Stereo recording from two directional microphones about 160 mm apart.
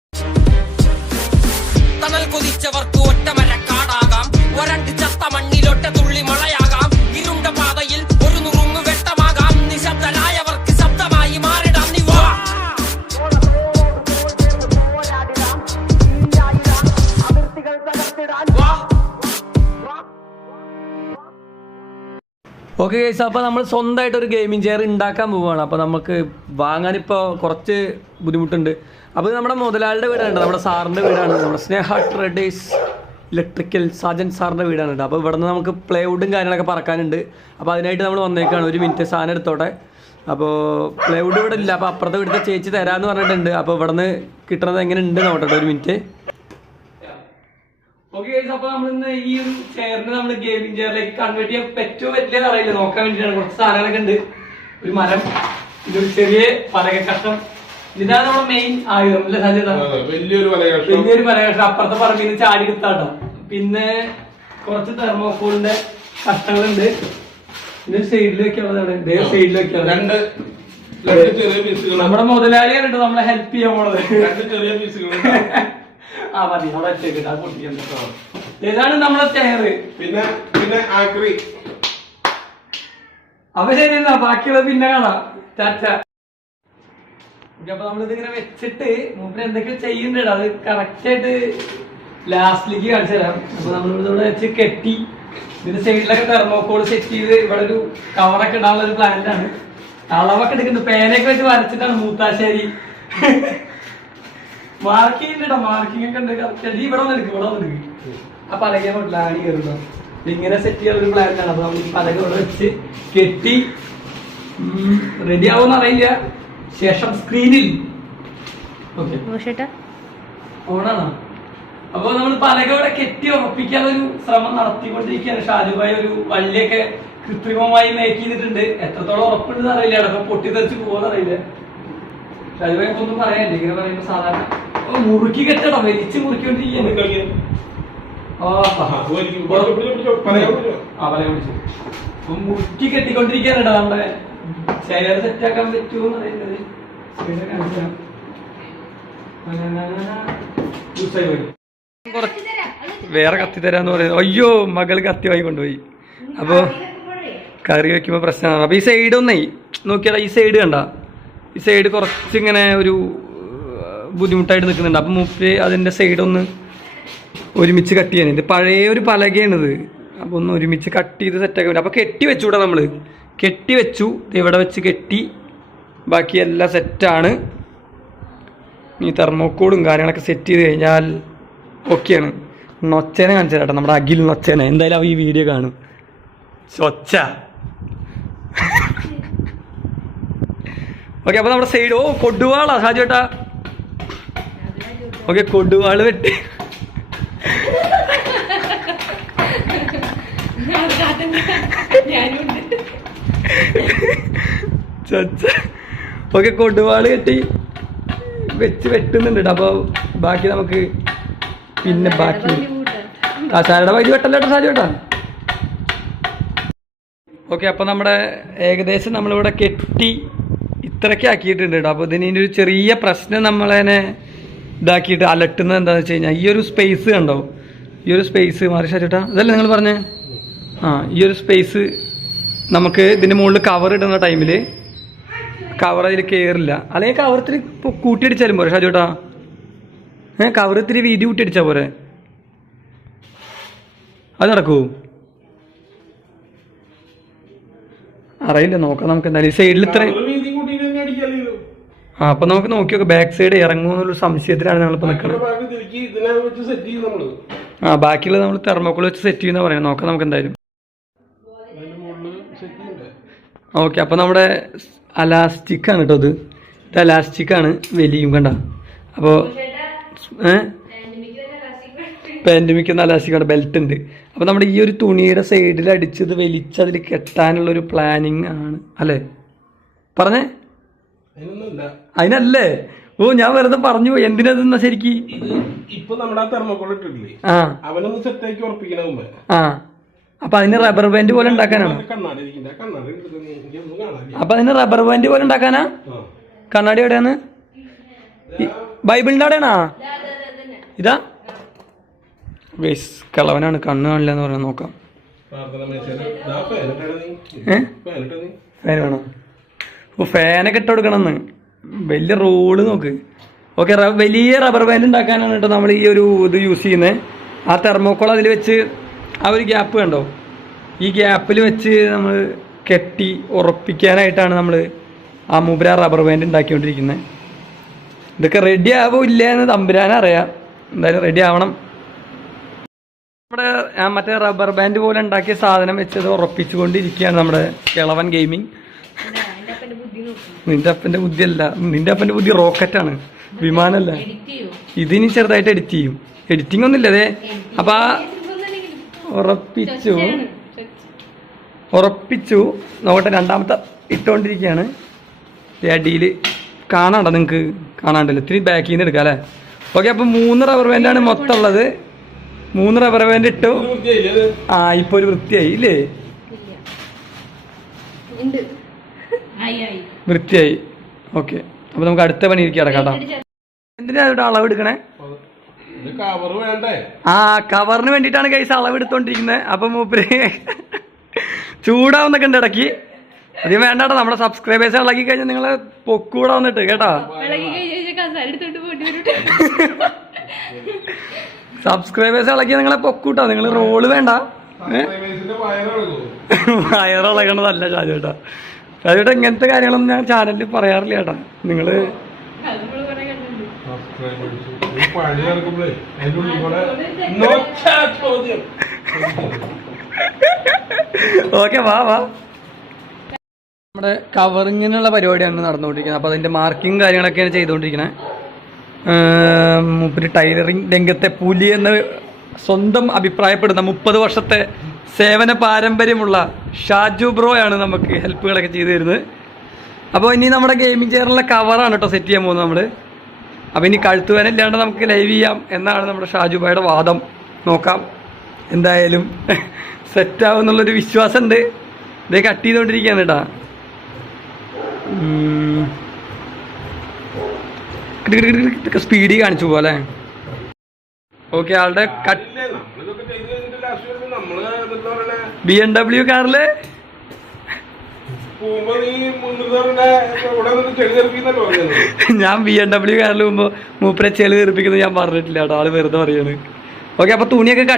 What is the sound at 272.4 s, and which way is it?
A man's voice, 5° right (ahead or behind).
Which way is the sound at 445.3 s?
10° right (ahead or behind).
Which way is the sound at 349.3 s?
15° right (ahead or behind).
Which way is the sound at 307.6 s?
10° right (ahead or behind).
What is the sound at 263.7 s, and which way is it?
A man's voice, 10° right (ahead or behind).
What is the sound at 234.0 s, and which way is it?
A man's voice, 5° right (ahead or behind).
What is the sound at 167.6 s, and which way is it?
A man's voice, 15° right (ahead or behind).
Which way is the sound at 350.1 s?
55° right (ahead or behind).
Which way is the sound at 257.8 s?
10° right (ahead or behind).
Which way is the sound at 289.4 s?
10° right (ahead or behind).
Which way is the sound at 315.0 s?
30° right (ahead or behind).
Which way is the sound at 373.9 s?
15° right (ahead or behind).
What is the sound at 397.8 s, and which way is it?
A man's voice, 15° right (ahead or behind).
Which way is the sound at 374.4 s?
15° right (ahead or behind).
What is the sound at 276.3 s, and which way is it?
Speech, 30° right (ahead or behind).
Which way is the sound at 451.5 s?
5° right (ahead or behind).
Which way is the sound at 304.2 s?
Centre (ahead or behind).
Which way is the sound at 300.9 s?
5° left (ahead or behind).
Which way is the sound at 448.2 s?
5° right (ahead or behind).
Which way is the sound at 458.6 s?
Centre (ahead or behind).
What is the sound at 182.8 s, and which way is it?
Speech, 20° right (ahead or behind).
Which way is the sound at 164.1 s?
Centre (ahead or behind).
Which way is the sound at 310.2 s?
10° right (ahead or behind).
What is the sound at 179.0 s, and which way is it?
A man's voice, centre (ahead or behind).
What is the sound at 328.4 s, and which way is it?
A man's voice, centre (ahead or behind).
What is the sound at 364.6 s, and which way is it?
Speech, 20° left (ahead or behind).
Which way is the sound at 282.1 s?
20° right (ahead or behind).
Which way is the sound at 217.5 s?
10° right (ahead or behind).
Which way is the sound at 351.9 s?
5° right (ahead or behind).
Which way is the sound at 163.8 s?
10° right (ahead or behind).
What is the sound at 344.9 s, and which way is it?
A man's voice, 5° right (ahead or behind).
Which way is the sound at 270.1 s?
10° right (ahead or behind).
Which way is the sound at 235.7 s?
Centre (ahead or behind).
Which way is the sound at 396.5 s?
15° right (ahead or behind).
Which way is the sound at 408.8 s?
15° right (ahead or behind).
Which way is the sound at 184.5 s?
40° right (ahead or behind).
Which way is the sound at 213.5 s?
10° right (ahead or behind).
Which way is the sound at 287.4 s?
10° right (ahead or behind).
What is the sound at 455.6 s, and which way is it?
A man's voice, 5° right (ahead or behind).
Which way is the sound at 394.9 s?
5° right (ahead or behind).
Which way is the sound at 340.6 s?
20° right (ahead or behind).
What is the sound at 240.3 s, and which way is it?
A man's voice, 15° right (ahead or behind).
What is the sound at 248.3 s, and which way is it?
Speech, 15° left (ahead or behind).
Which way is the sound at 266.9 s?
5° right (ahead or behind).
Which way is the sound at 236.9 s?
20° right (ahead or behind).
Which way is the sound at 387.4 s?
85° right.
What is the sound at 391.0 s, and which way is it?
A man's voice, 10° right (ahead or behind).